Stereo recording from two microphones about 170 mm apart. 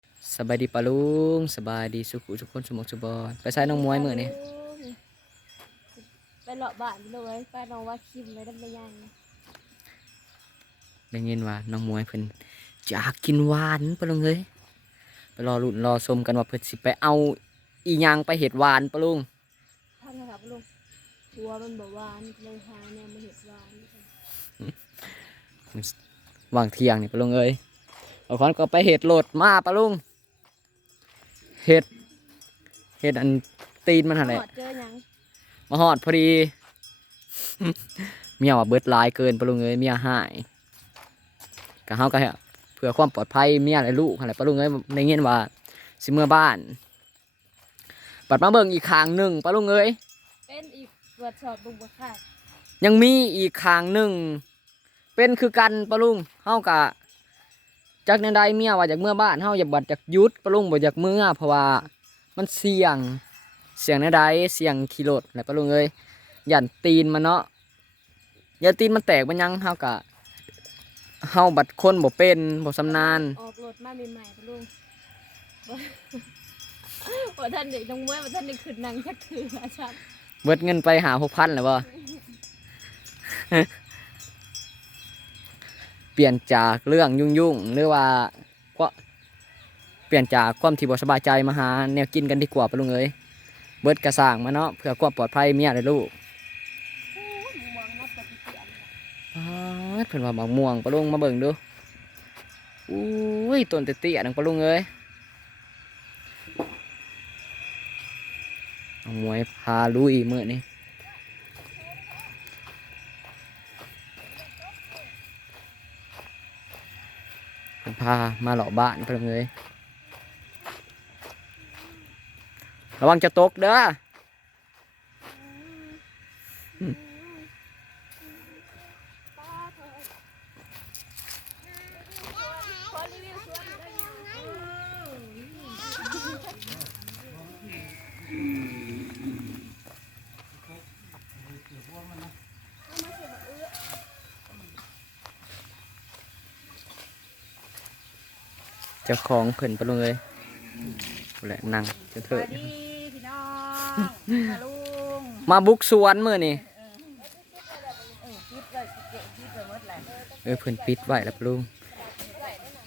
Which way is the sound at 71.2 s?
15° right (ahead or behind).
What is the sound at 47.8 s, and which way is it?
Speech, 15° right (ahead or behind).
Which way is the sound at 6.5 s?
5° right (ahead or behind).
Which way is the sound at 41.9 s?
10° right (ahead or behind).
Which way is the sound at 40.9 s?
Centre (ahead or behind).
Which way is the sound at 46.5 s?
15° right (ahead or behind).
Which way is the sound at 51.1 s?
15° right (ahead or behind).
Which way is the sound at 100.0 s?
5° right (ahead or behind).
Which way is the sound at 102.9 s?
Centre (ahead or behind).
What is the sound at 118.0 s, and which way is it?
Speech, 10° right (ahead or behind).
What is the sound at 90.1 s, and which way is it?
Speech, 10° right (ahead or behind).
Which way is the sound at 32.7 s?
10° right (ahead or behind).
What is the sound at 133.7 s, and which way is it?
Children playing, 15° left (ahead or behind).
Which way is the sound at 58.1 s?
30° right (ahead or behind).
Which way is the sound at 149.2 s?
15° right (ahead or behind).